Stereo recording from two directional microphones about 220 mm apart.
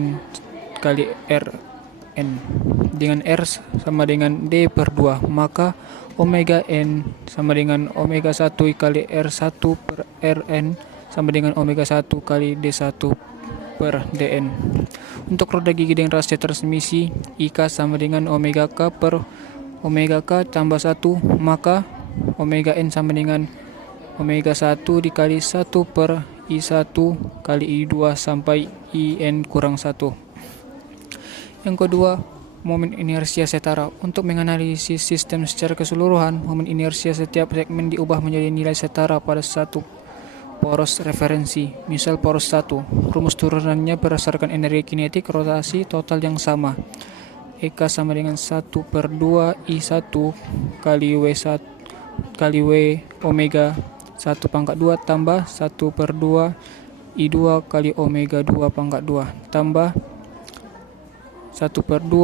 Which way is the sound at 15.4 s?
50° right (ahead or behind).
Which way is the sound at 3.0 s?
50° right (ahead or behind).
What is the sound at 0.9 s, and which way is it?
Speech, 50° right (ahead or behind).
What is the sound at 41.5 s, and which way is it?
Speech, 45° right (ahead or behind).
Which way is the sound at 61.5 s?
50° right (ahead or behind).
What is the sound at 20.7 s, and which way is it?
Speech, 50° right (ahead or behind).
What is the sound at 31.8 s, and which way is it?
Speech, 45° right (ahead or behind).